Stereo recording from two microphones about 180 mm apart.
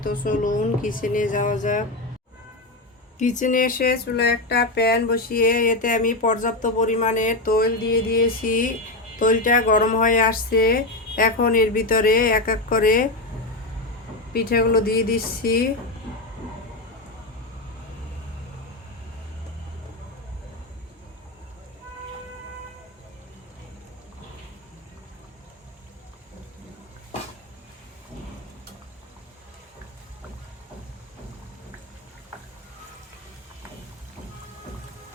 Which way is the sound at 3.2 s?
45° left (ahead or behind).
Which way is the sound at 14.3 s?
60° left (ahead or behind).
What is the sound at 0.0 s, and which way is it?
Speech, 50° left (ahead or behind).